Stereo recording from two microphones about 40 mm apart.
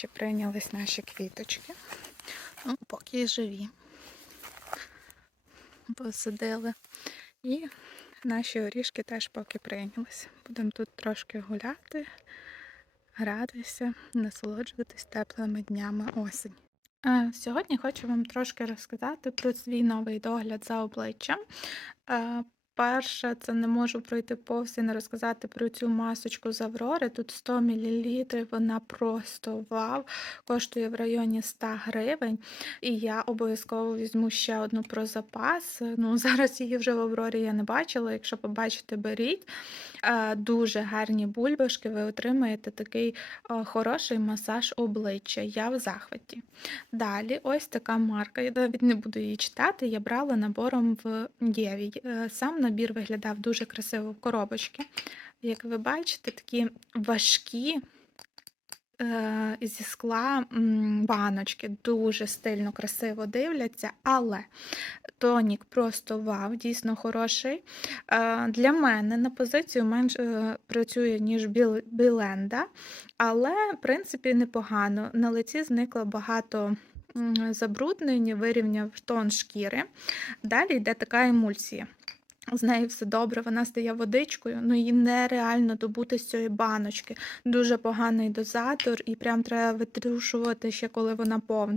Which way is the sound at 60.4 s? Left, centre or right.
Centre.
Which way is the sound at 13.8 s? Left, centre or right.
Centre.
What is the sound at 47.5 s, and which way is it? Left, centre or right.
Speech, centre.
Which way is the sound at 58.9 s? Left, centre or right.
Centre.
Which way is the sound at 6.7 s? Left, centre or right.
Right.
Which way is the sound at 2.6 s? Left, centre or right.
Centre.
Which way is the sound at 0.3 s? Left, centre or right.
Centre.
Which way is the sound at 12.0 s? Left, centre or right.
Centre.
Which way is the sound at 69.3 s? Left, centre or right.
Right.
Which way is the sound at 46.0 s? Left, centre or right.
Centre.